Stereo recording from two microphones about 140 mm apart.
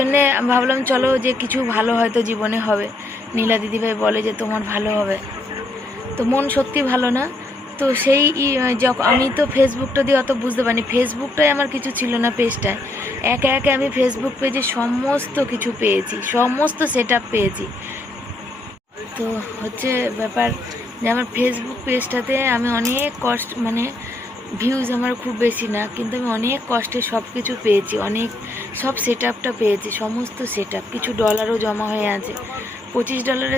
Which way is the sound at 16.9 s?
15° right (ahead or behind).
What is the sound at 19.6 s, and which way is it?
Speech, 20° right (ahead or behind).